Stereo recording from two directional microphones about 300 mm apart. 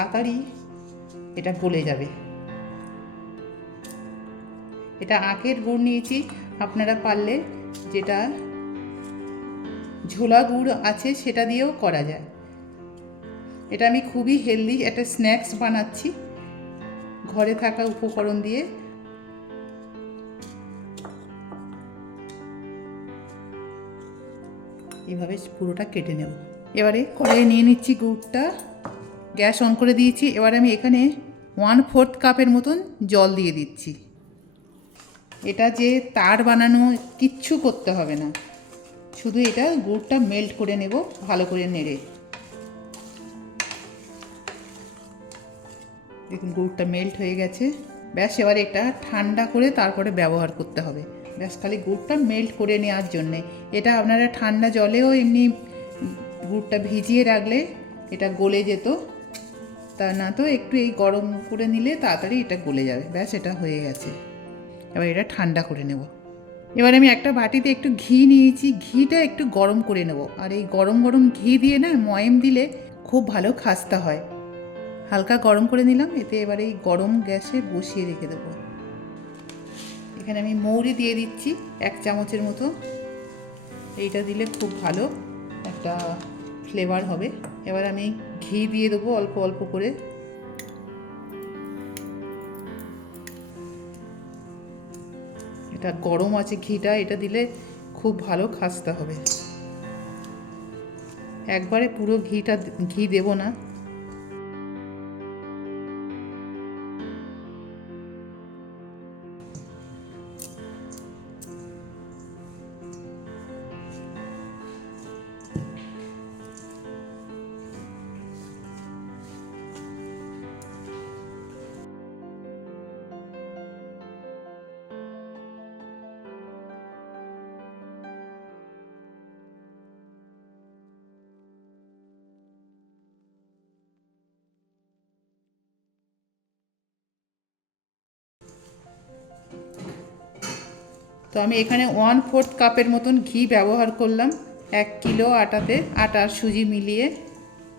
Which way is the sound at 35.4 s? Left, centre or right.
Left.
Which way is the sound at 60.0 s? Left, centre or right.
Left.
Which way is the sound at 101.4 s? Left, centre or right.
Left.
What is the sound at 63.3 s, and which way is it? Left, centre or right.
A woman's voice, left.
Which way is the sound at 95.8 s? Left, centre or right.
Left.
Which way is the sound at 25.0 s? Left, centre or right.
Left.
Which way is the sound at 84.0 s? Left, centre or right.
Left.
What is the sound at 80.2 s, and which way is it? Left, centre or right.
A woman's voice, left.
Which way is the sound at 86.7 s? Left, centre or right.
Left.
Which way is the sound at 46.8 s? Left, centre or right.
Left.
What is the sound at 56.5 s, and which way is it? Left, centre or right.
Speech, left.